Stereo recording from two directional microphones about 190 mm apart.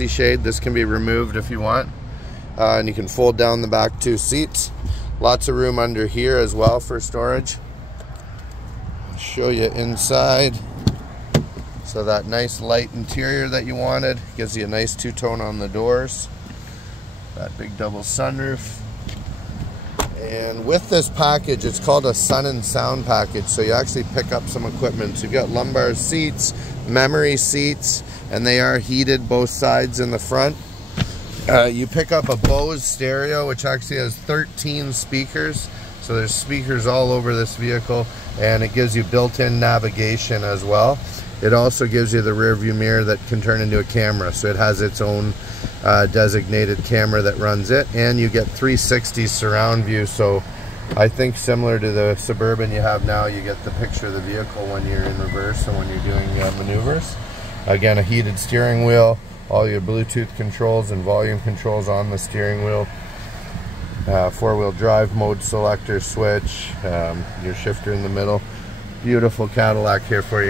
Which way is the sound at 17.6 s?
5° right (ahead or behind).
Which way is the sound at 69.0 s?
5° right (ahead or behind).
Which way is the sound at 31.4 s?
25° right (ahead or behind).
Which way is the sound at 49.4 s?
Centre (ahead or behind).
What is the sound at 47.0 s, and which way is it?
Speech, 15° right (ahead or behind).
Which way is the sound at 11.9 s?
10° right (ahead or behind).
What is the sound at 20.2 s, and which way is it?
A man's voice, 40° right (ahead or behind).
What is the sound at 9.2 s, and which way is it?
Speech, 35° right (ahead or behind).